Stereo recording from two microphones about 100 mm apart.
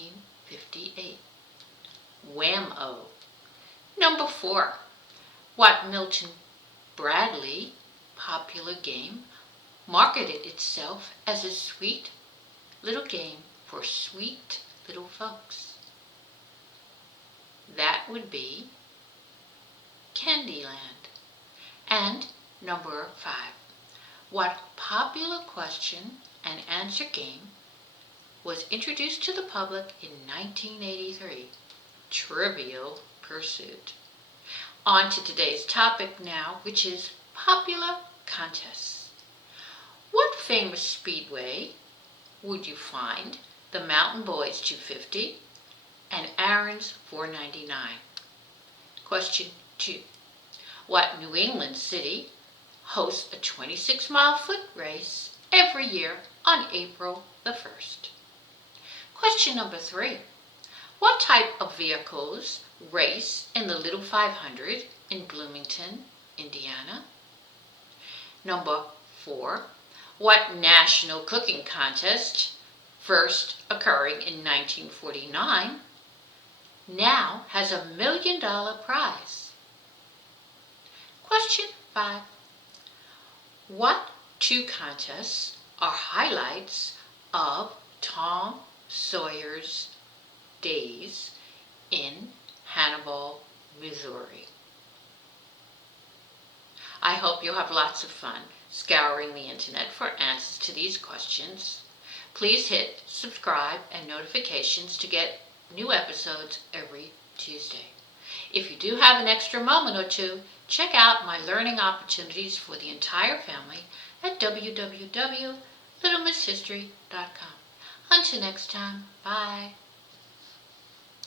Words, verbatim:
fifty-eight. Wham-o. Number four. What Milton Bradley popular game marketed itself as a sweet little game for sweet little folks? That would be Candyland. And number five. What popular question and answer game was introduced to the public in nineteen eighty-three? Trivial Pursuit. On to today's topic now, which is popular contests. What famous speedway would you find the Mountain Boys two fifty and Aaron's four ninety-nine? Question two. What New England city hosts a twenty-six mile foot race every year on April the first? Question number three. What type of vehicles race in the Little five hundred in Bloomington, Indiana? Number four. What national cooking contest, first occurring in nineteen forty-nine, now has a million dollar prize? Question five. What two contests are highlights of Tom Sawyer's days in Hannibal, Missouri? I hope you'll have lots of fun scouring the internet for answers to these questions. Please hit subscribe and notifications to get new episodes every Tuesday. If you do have an extra moment or two, check out my learning opportunities for the entire family at w w w dot little miss history dot com. Until next time, bye.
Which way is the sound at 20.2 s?
10° right (ahead or behind).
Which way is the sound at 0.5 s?
10° right (ahead or behind).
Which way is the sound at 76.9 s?
10° right (ahead or behind).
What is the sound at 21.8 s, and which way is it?
A woman's voice, 15° right (ahead or behind).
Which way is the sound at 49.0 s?
10° right (ahead or behind).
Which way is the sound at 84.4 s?
10° right (ahead or behind).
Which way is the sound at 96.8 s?
15° right (ahead or behind).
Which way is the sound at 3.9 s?
15° right (ahead or behind).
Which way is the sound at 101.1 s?
10° right (ahead or behind).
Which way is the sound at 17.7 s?
15° right (ahead or behind).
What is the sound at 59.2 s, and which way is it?
Speech, 10° right (ahead or behind).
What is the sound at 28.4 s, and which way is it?
A woman's voice, 15° right (ahead or behind).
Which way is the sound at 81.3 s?
10° right (ahead or behind).